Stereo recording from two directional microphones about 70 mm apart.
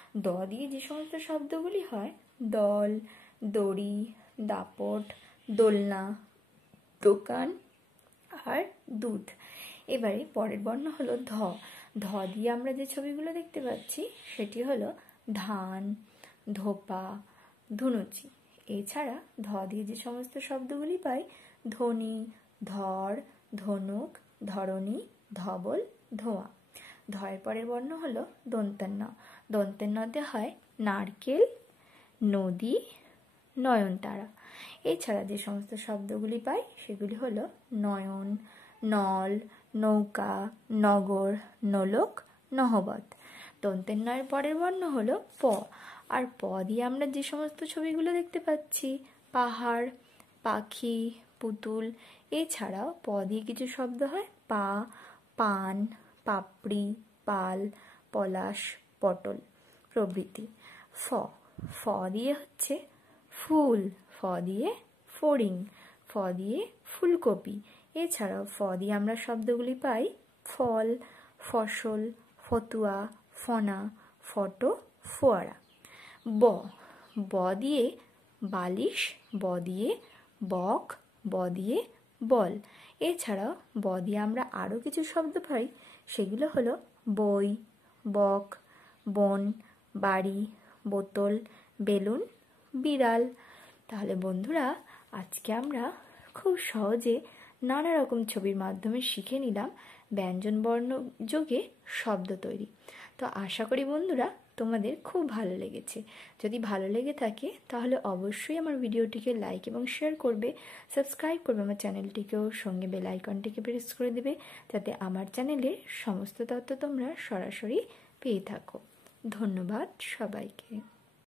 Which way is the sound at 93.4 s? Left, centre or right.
Right.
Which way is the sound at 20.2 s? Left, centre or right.
Right.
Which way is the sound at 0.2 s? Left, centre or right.
Right.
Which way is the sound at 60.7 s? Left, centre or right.
Right.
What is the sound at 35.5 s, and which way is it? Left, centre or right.
Speech, right.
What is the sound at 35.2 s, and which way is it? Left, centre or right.
Speech, right.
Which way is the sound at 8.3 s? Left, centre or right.
Right.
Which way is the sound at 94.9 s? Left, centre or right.
Left.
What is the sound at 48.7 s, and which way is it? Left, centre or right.
A woman's voice, right.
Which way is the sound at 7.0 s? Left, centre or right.
Right.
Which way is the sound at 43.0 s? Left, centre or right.
Right.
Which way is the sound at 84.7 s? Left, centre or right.
Right.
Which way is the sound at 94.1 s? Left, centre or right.
Centre.